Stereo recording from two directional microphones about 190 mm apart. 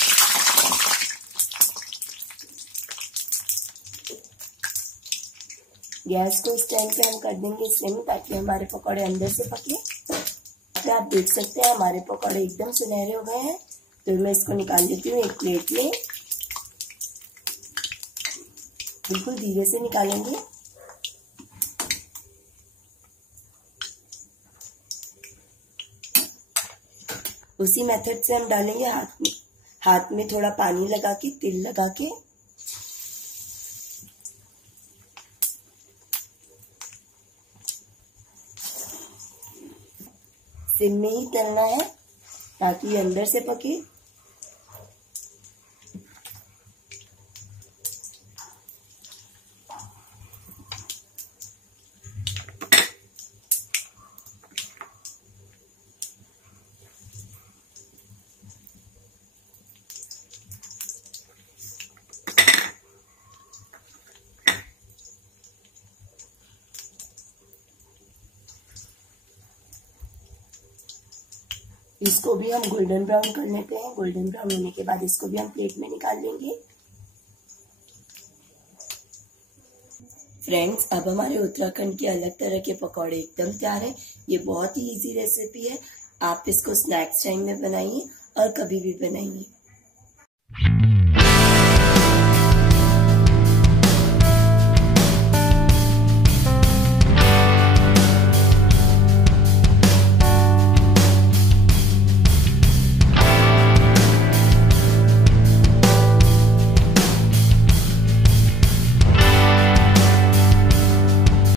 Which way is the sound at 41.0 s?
25° right (ahead or behind).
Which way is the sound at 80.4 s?
30° right (ahead or behind).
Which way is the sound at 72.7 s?
20° right (ahead or behind).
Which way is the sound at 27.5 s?
30° right (ahead or behind).